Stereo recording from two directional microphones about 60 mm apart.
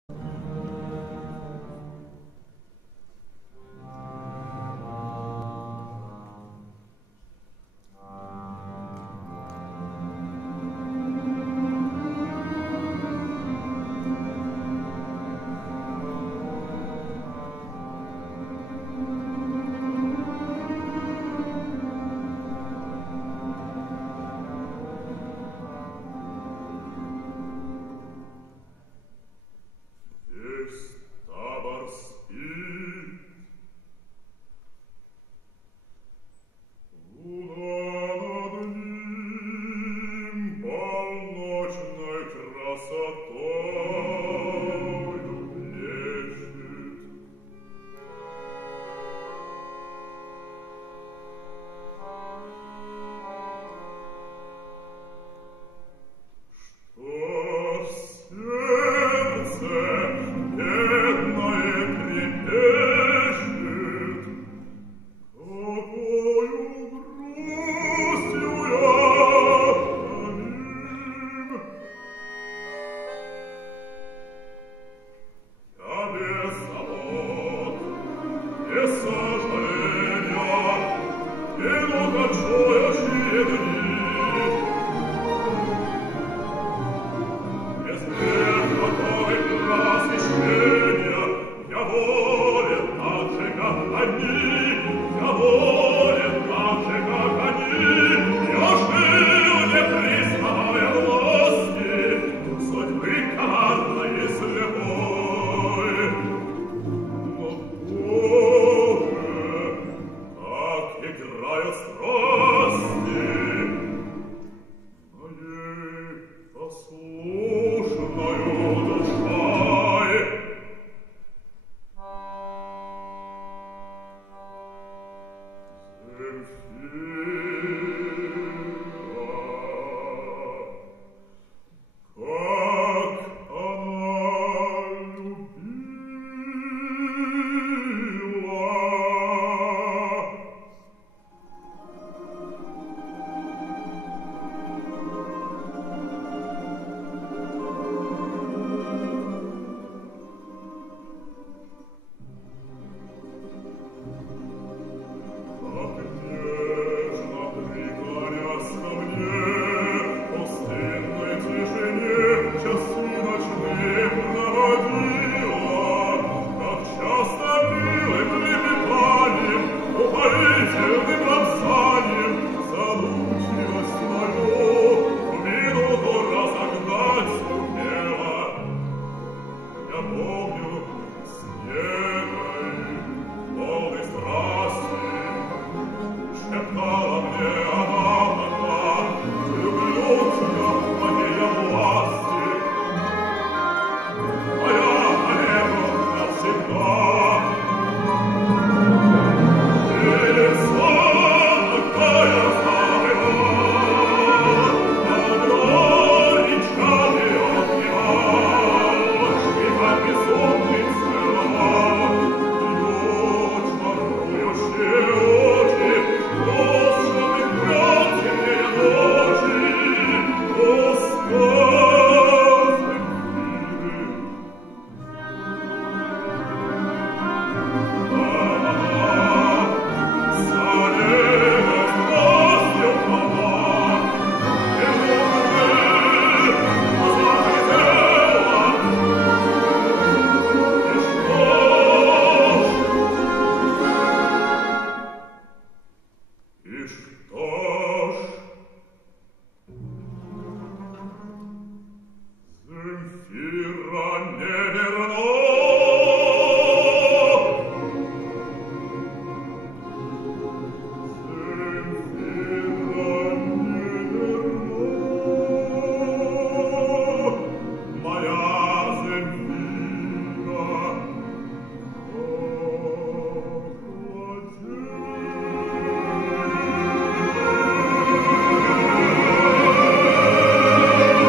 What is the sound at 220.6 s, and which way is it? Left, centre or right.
Opera, right.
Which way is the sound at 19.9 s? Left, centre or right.
Right.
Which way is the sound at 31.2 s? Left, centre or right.
Right.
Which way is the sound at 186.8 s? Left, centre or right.
Right.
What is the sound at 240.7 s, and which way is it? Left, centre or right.
Music, right.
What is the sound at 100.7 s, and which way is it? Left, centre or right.
Opera, right.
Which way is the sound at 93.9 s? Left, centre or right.
Right.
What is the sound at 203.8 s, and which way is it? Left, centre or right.
Music, right.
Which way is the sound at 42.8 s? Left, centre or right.
Right.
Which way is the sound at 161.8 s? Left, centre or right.
Right.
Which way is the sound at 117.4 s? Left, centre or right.
Right.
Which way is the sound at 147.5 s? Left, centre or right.
Right.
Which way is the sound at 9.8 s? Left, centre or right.
Centre.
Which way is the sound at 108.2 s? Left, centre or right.
Right.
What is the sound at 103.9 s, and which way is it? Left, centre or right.
Opera, right.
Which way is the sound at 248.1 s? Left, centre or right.
Right.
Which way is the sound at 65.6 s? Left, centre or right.
Right.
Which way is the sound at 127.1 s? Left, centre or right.
Right.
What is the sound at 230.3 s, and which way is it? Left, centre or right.
Music, right.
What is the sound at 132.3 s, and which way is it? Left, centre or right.
Mantra, right.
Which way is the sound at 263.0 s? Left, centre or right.
Right.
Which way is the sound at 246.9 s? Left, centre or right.
Right.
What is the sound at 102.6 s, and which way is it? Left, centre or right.
Music, right.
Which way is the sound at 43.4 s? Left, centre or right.
Right.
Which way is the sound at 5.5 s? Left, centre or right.
Right.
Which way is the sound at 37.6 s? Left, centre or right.
Right.